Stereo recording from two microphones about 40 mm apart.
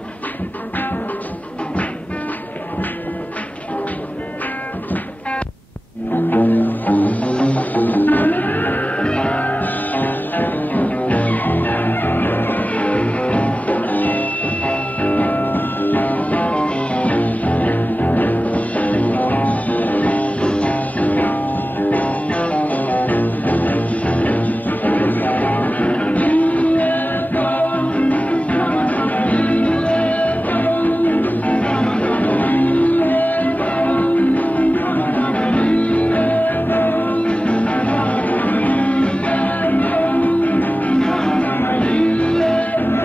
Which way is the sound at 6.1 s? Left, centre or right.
Left.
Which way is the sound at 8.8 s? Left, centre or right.
Left.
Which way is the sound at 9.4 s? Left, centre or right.
Left.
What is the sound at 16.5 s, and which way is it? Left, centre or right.
Music, left.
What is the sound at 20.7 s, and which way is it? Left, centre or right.
Music, left.